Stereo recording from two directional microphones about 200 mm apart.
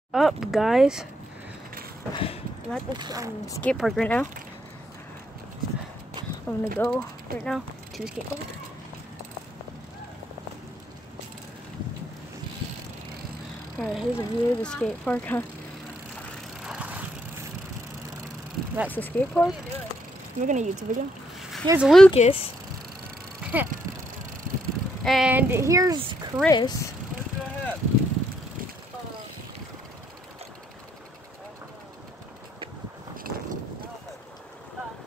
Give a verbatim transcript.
up, guys? I'm at this um, skate park right now. I'm gonna go right now to the skate park. Alright, here's a view of the skate park, huh? That's the skate park. I'm making a YouTube video. Here's Lucas. And here's Chris. Go ahead.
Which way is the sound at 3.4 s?
15° left (ahead or behind).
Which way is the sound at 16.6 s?
5° right (ahead or behind).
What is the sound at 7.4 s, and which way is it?
Speech, centre (ahead or behind).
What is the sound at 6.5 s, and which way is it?
Speech, 10° left (ahead or behind).